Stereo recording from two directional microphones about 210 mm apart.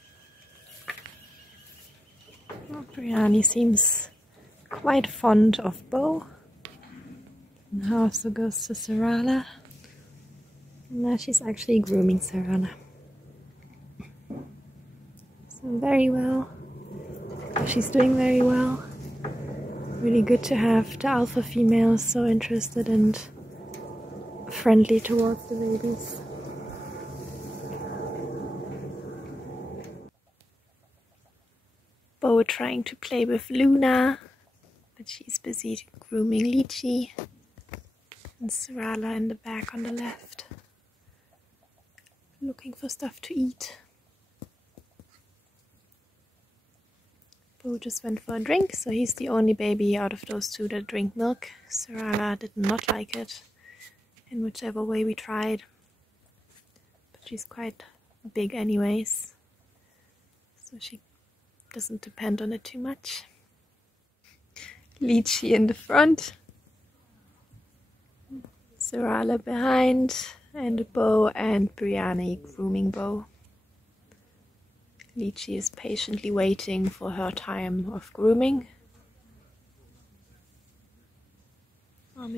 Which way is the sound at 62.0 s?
Centre (ahead or behind).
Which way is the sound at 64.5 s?
5° left (ahead or behind).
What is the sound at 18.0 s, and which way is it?
Speech, 5° right (ahead or behind).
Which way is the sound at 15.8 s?
5° right (ahead or behind).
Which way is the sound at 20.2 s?
5° right (ahead or behind).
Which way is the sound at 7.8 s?
Centre (ahead or behind).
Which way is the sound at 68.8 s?
5° left (ahead or behind).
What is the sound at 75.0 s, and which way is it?
Speech, centre (ahead or behind).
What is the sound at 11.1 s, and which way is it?
Speech, centre (ahead or behind).